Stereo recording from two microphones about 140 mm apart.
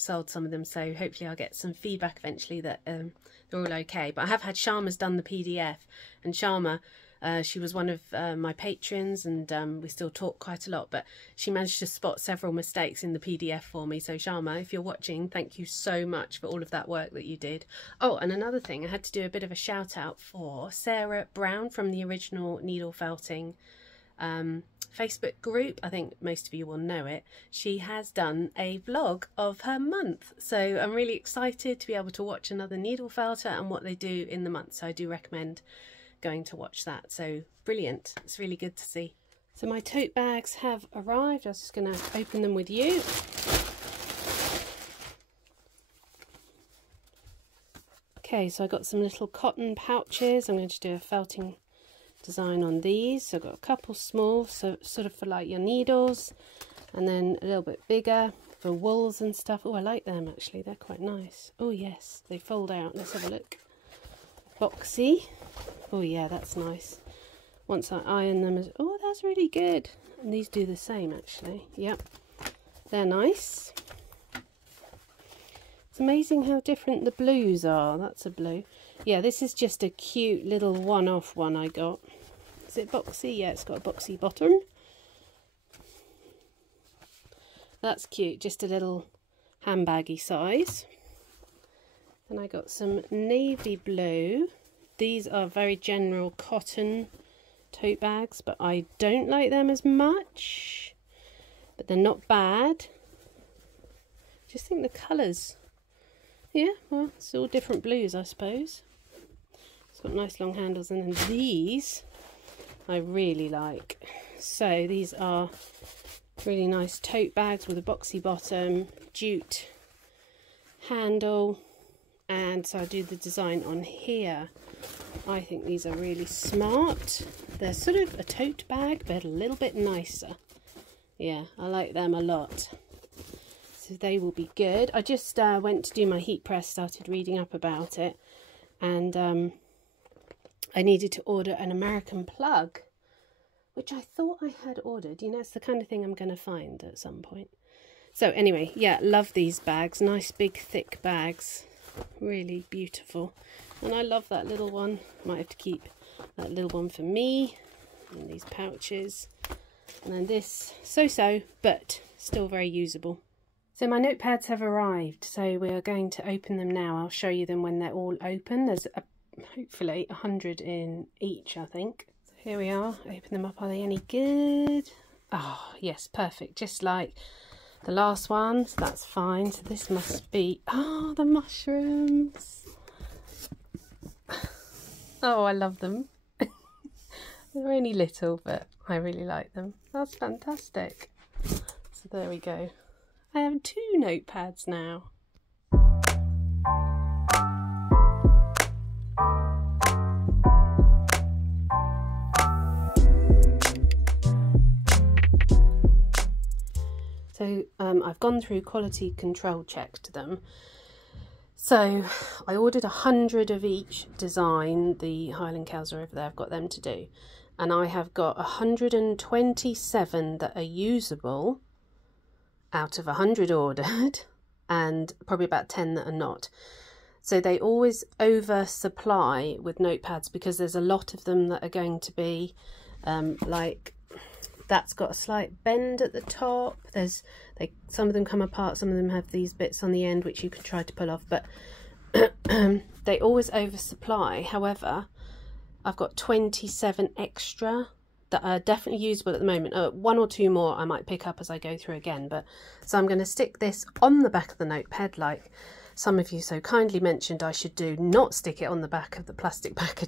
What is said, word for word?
sold some of them, so hopefully I'll get some feedback eventually that um, they're all okay. But I have had Sharma's done the P D F, and Sharma, uh, she was one of uh, my patrons, and um, we still talk quite a lot, but she managed to spot several mistakes in the P D F for me. So Sharma, if you're watching, thank you so much for all of that work that you did. Oh, and another thing, I had to do a bit of a shout out for Sarah Brown from the Original Needle Felting um, Facebook group. I think most of you will know it. She has done a vlog of her month, so I'm really excited to be able to watch another needle felter and what they do in the month, so I do recommend going to watch that. So brilliant, it's really good to see. So my tote bags have arrived. I was just going to open them with you. Okay, so I got some little cotton pouches. I'm going to do a felting design on these. So I've got a couple small, so sort of for like your needles, and then a little bit bigger for wools and stuff. Oh, I like them actually, they're quite nice. Oh yes, they fold out. Let's have a look. Boxy. Oh yeah, that's nice. Once I iron them, as oh, that's really good. And these do the same actually. Yep, they're nice. It's amazing how different the blues are. That's a blue. Yeah, this is just a cute little one-off one I got. Is it boxy? Yeah, it's got a boxy bottom. That's cute, just a little handbaggy size. And I got some navy blue. These are very general cotton tote bags, but I don't like them as much. But they're not bad. Just think the colours. Yeah, well, it's all different blues, I suppose. It's got nice long handles, and then these I really like. So these are really nice tote bags with a boxy bottom, jute handle, and so I do the design on here. I think these are really smart. They're sort of a tote bag, but a little bit nicer. Yeah, I like them a lot. So they will be good. I just uh, went to do my heat press, started reading up about it, and um, I needed to order an American plug, which I thought I had ordered. You know, it's the kind of thing I'm going to find at some point. So anyway, yeah, love these bags. Nice big thick bags. Really beautiful. And I love that little one. Might have to keep that little one for me. And these pouches. And then this, so-so, but still very usable. So my notepads have arrived, so we are going to open them now. I'll show you them when they're all open. There's a, hopefully a hundred in each, I think. So here we are, open them up. Are they any good? Oh yes, perfect, just like the last one, so that's fine. So this must be, oh, the mushrooms. Oh, I love them. They're only little, but I really like them. That's fantastic. So there we go. I have two notepads now. So um, I've gone through quality control checked them. So I ordered a hundred of each design. The Highland cows are over there, I've got them to do. And I have got one hundred and twenty-seven that are usable out of one hundred ordered, and probably about ten that are not. So they always oversupply with notepads because there's a lot of them that are going to be um, like, that's got a slight bend at the top. There's they some of them come apart, some of them have these bits on the end which you can try to pull off, but they always oversupply. However, I've got twenty-seven extra that are definitely usable at the moment. Uh, one or two more I might pick up as I go through again. But so I'm going to stick this on the back of the notepad, like some of you so kindly mentioned I should do, not stick it on the back of the plastic packaging.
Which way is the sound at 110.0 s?
55° right (ahead or behind).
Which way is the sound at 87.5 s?
40° right (ahead or behind).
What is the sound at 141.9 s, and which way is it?
Speech, 65° right (ahead or behind).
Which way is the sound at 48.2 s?
60° right (ahead or behind).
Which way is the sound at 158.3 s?
65° right (ahead or behind).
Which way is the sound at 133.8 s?
75° right (ahead or behind).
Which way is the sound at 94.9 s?
90° right.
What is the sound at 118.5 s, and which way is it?
Speech, 60° right (ahead or behind).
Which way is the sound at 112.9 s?
65° right (ahead or behind).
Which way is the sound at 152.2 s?
90° right.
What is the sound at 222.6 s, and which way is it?
Speech, centre (ahead or behind).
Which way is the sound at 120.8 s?
50° right (ahead or behind).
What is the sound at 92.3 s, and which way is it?
Speech, 90° right.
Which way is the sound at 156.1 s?
60° right (ahead or behind).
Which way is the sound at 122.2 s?
70° right (ahead or behind).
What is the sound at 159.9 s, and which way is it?
Speech, 90° right.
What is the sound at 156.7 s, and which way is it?
Speech, 55° right (ahead or behind).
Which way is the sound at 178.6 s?
15° right (ahead or behind).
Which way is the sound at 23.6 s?
10° left (ahead or behind).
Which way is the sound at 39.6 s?
55° right (ahead or behind).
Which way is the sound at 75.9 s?
70° right (ahead or behind).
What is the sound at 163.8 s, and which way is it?
A woman's voice, 10° left (ahead or behind).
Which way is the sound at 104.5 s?
90° right.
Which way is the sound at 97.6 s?
75° right (ahead or behind).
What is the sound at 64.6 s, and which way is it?
Speech, 60° right (ahead or behind).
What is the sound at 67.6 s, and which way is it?
Speech, 75° right (ahead or behind).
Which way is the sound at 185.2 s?
5° left (ahead or behind).